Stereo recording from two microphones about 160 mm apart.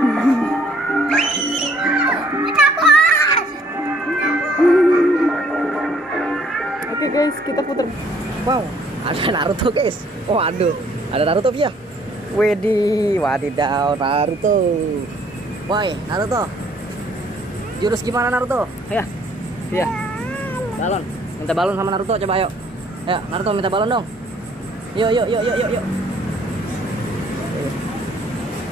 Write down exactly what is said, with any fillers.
Oke guys, kita putar. Wow, ada Naruto guys. Waduh, ada Naruto Via. Wedi, wadidaw, Naruto. Woi, Naruto. Jurus gimana Naruto? Ya, ya. Balon. Minta balon sama Naruto, coba ayo. Ya, Naruto minta balon dong. Yuk, yuk, yuk, yuk, yuk, yuk.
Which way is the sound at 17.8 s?
25° right (ahead or behind).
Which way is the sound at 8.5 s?
30° right (ahead or behind).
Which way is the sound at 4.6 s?
10° left (ahead or behind).